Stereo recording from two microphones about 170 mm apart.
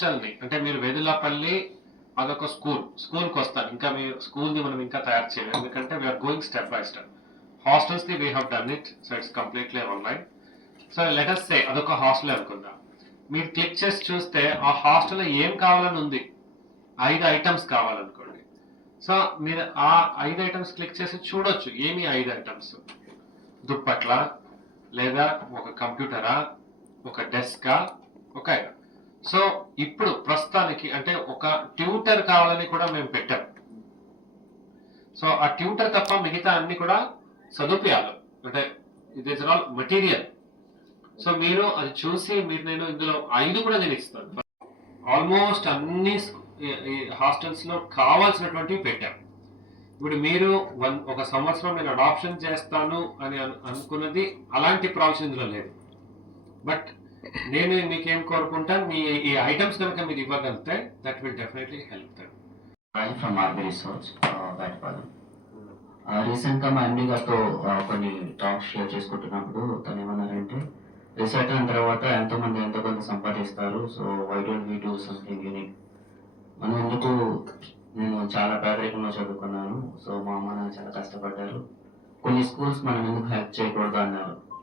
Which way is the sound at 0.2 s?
20° right (ahead or behind).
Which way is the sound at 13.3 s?
20° right (ahead or behind).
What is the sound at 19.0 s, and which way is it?
Speech, 20° right (ahead or behind).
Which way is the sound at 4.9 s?
20° right (ahead or behind).